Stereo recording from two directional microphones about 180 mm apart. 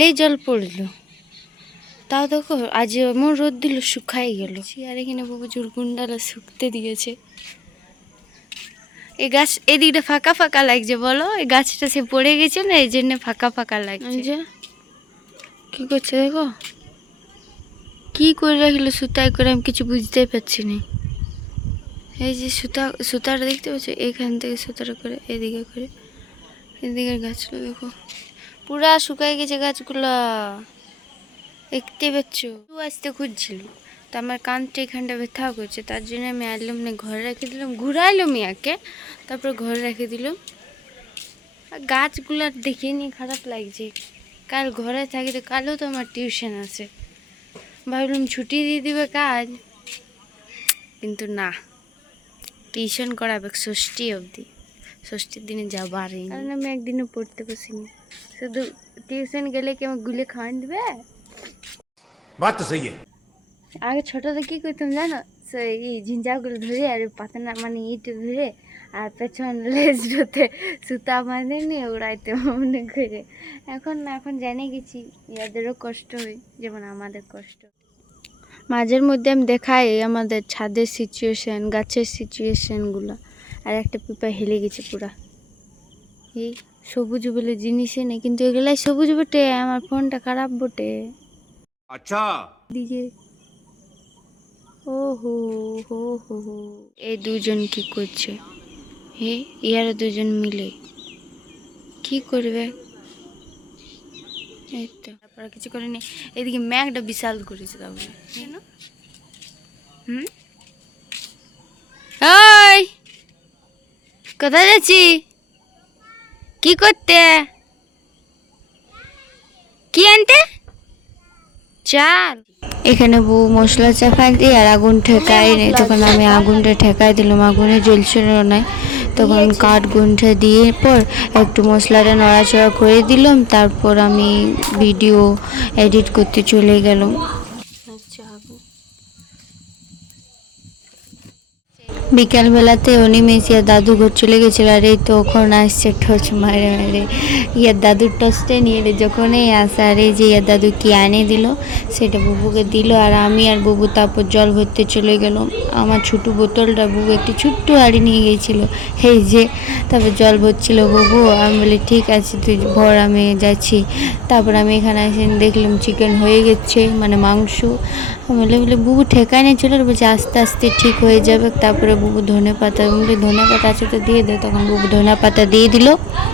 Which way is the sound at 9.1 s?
Centre (ahead or behind).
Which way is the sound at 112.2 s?
Centre (ahead or behind).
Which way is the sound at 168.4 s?
35° left (ahead or behind).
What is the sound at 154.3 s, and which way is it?
Speech, 40° left (ahead or behind).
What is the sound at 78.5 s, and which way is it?
Speech, 5° left (ahead or behind).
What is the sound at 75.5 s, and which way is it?
Speech, 15° right (ahead or behind).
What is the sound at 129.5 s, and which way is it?
A woman's voice, 50° left (ahead or behind).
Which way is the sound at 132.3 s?
50° left (ahead or behind).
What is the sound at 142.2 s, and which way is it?
A woman's voice, 50° left (ahead or behind).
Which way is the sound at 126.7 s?
50° left (ahead or behind).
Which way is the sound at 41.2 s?
15° left (ahead or behind).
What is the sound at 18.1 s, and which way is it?
A woman's voice, 10° right (ahead or behind).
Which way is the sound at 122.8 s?
55° left (ahead or behind).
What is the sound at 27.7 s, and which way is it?
Speech, 25° left (ahead or behind).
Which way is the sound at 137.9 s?
Centre (ahead or behind).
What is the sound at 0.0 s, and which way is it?
Speech, centre (ahead or behind).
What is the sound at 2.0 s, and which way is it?
Speech, 5° left (ahead or behind).